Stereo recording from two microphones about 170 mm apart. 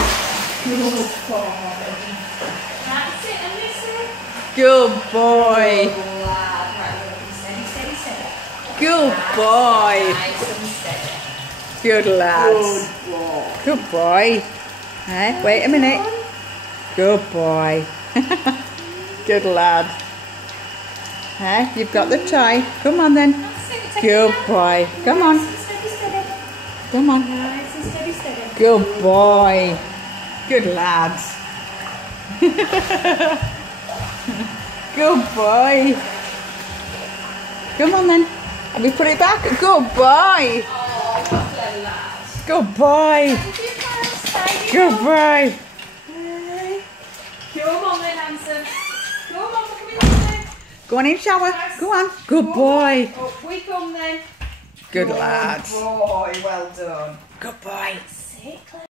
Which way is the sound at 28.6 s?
30° left (ahead or behind).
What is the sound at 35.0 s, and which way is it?
Speech, 15° left (ahead or behind).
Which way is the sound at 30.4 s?
10° left (ahead or behind).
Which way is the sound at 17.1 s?
15° left (ahead or behind).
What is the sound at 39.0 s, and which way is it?
Speech, 25° left (ahead or behind).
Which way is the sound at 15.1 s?
10° left (ahead or behind).